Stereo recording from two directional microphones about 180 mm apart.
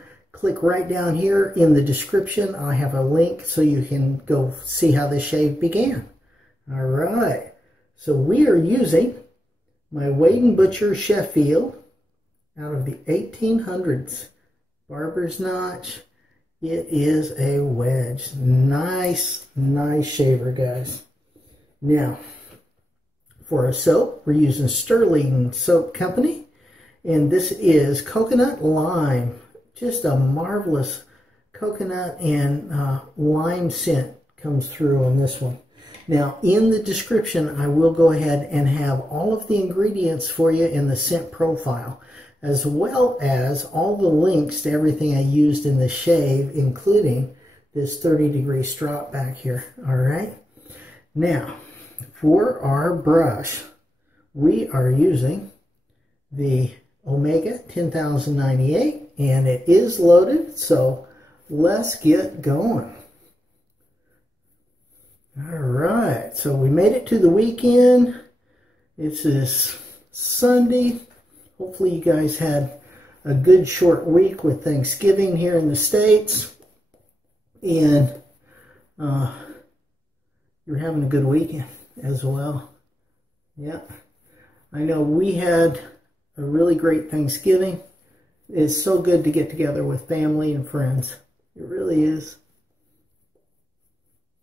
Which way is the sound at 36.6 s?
5° right (ahead or behind).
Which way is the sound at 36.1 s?
20° right (ahead or behind).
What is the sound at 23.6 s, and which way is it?
Speech, centre (ahead or behind).